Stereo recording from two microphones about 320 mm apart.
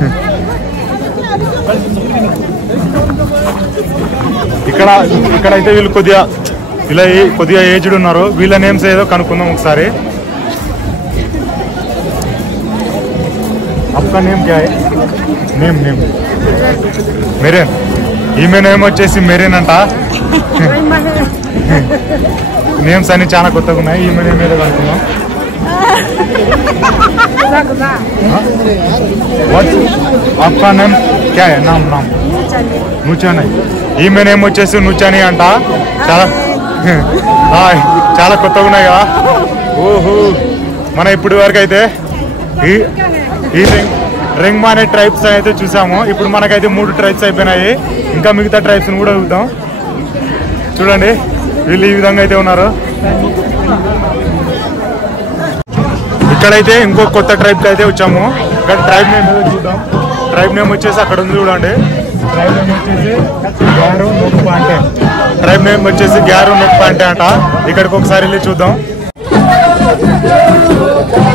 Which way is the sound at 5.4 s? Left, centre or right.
Centre.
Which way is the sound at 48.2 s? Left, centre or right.
Centre.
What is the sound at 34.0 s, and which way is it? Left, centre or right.
A man's voice, centre.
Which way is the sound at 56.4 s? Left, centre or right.
Centre.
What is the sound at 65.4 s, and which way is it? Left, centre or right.
A man's voice, centre.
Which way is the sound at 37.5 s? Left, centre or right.
Centre.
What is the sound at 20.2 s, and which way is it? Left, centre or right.
Chatter, centre.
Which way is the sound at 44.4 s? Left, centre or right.
Centre.